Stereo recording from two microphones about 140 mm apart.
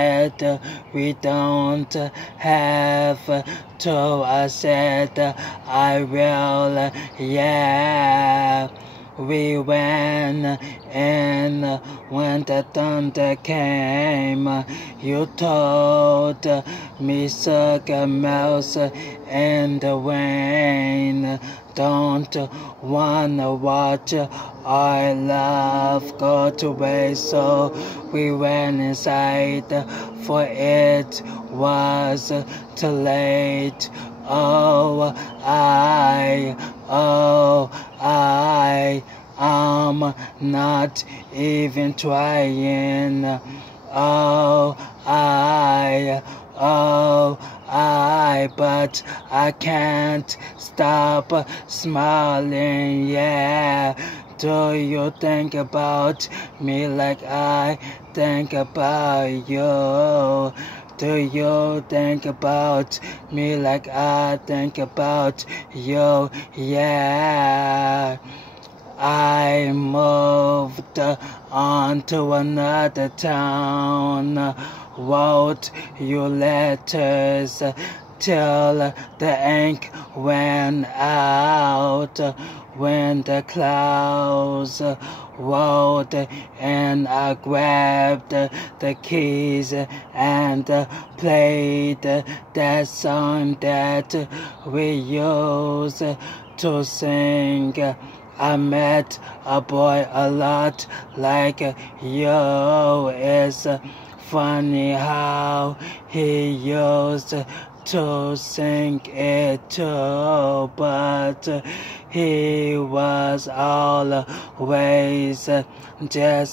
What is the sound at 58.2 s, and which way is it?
Speech, 90° right.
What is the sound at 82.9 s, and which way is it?
Speech, 90° right.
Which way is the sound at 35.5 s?
90° right.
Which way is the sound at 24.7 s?
90° right.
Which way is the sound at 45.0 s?
90° right.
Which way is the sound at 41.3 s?
90° right.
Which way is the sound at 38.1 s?
90° right.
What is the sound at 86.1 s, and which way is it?
Speech, 90° right.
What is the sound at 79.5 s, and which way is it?
Speech, 90° right.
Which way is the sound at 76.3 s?
90° right.